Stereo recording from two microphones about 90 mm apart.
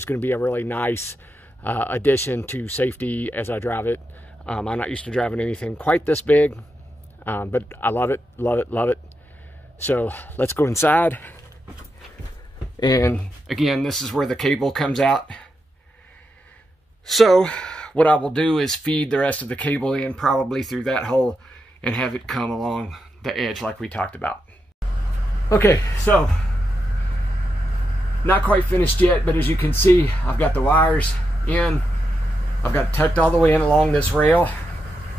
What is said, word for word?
It's going to be a really nice uh, addition to safety as I drive it. Um, I'm not used to driving anything quite this big, um, but I love it, love it, love it. So let's go inside. And again, this is where the cable comes out. So what I will do is feed the rest of the cable in probably through that hole and have it come along the edge like we talked about. Okay, so not quite finished yet, but as you can see, I've got the wires in. I've got it tucked all the way in along this rail.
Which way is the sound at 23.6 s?
15° left (ahead or behind).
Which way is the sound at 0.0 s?
25° left (ahead or behind).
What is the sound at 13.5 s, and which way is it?
Speech, centre (ahead or behind).